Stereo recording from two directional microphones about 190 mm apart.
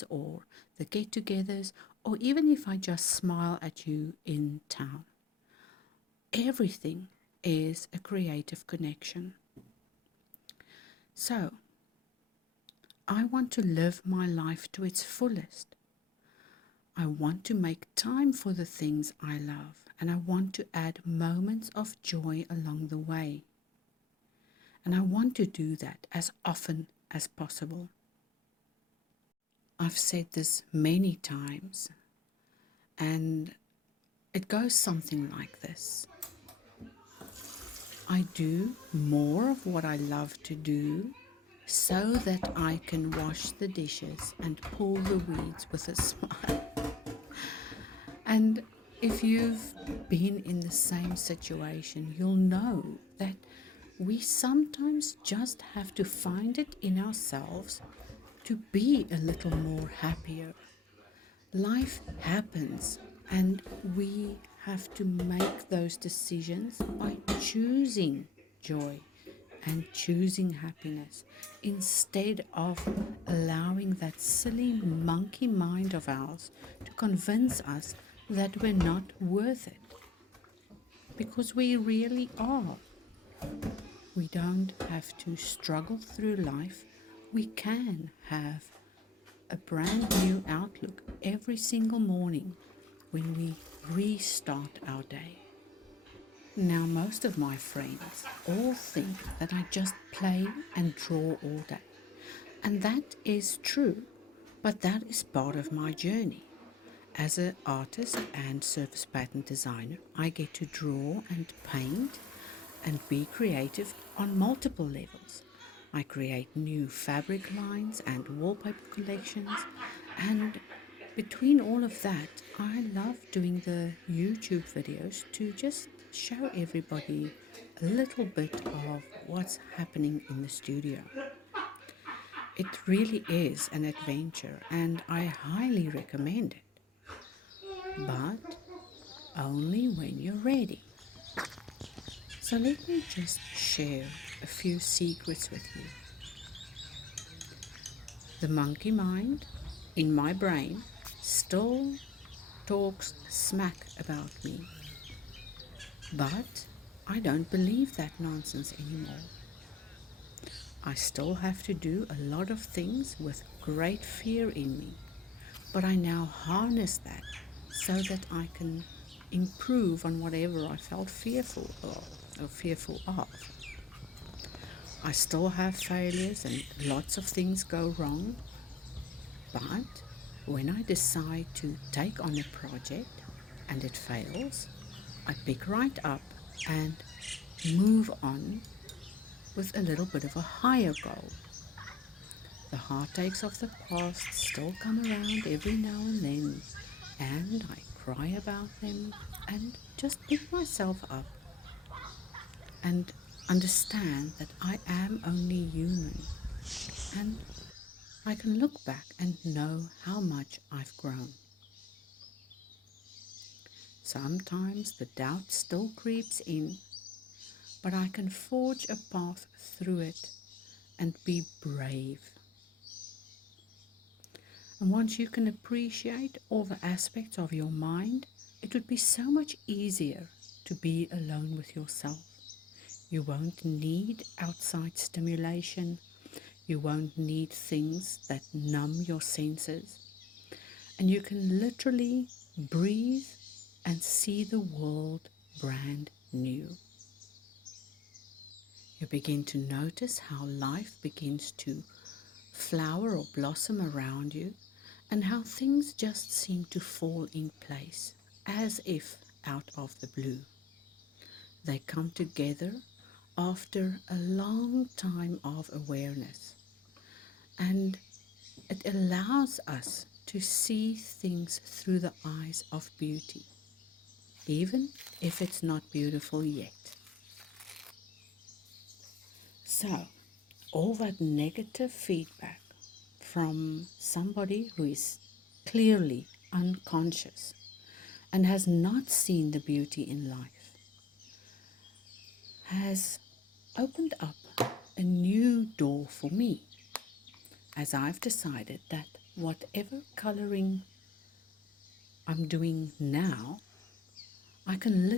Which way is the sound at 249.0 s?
55° left (ahead or behind).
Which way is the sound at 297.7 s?
50° left (ahead or behind).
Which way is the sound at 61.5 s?
50° left (ahead or behind).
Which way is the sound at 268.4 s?
50° left (ahead or behind).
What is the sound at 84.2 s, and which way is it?
Speech, 50° left (ahead or behind).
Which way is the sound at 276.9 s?
Centre (ahead or behind).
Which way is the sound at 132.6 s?
55° left (ahead or behind).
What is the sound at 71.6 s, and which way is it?
Speech, 50° left (ahead or behind).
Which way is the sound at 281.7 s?
40° left (ahead or behind).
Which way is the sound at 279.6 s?
35° left (ahead or behind).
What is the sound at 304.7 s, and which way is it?
Speech, 45° left (ahead or behind).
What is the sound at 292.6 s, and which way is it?
Speech, 45° left (ahead or behind).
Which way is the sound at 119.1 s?
50° left (ahead or behind).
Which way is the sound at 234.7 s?
50° left (ahead or behind).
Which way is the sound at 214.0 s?
50° left (ahead or behind).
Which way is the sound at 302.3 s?
45° left (ahead or behind).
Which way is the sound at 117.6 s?
50° left (ahead or behind).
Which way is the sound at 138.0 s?
55° left (ahead or behind).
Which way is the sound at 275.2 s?
50° left (ahead or behind).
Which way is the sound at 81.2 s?
45° left (ahead or behind).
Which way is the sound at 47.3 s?
55° left (ahead or behind).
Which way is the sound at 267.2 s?
55° left (ahead or behind).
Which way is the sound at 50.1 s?
50° left (ahead or behind).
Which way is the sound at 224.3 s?
50° left (ahead or behind).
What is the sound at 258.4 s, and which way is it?
Speech, 55° left (ahead or behind).